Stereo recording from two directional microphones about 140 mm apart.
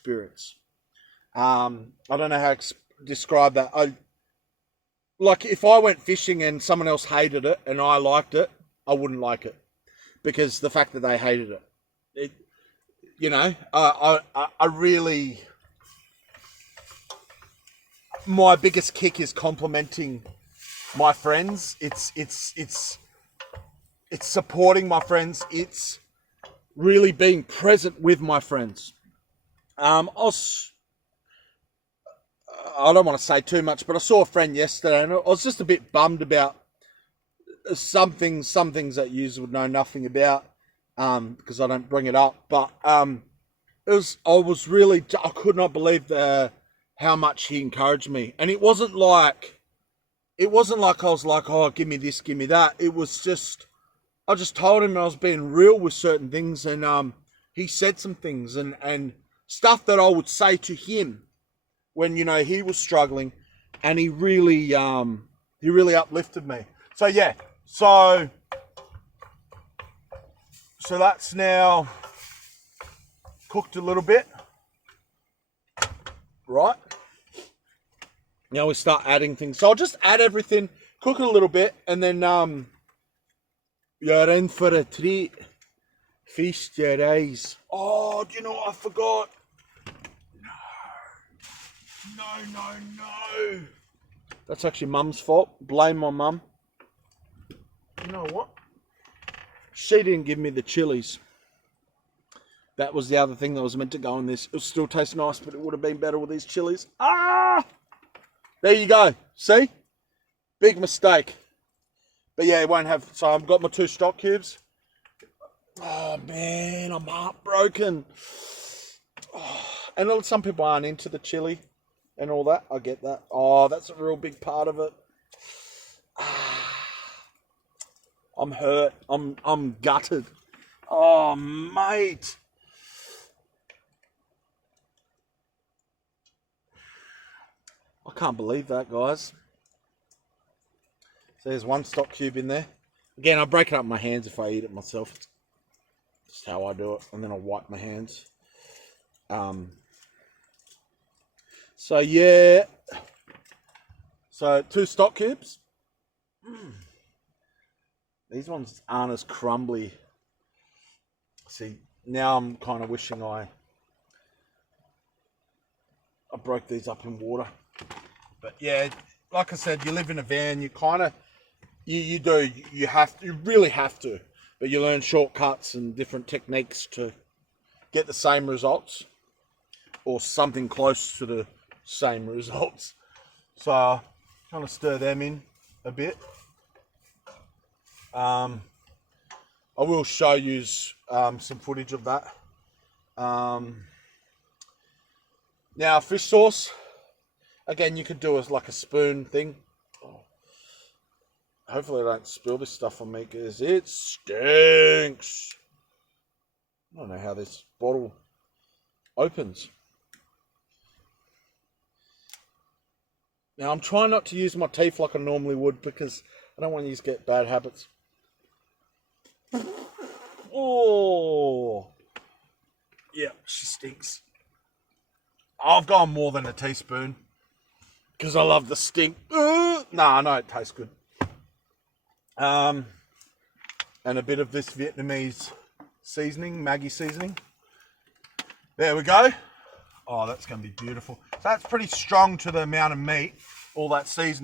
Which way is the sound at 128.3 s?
30° right (ahead or behind).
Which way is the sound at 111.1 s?
30° right (ahead or behind).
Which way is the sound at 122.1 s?
35° right (ahead or behind).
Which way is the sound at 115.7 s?
30° right (ahead or behind).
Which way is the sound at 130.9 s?
5° right (ahead or behind).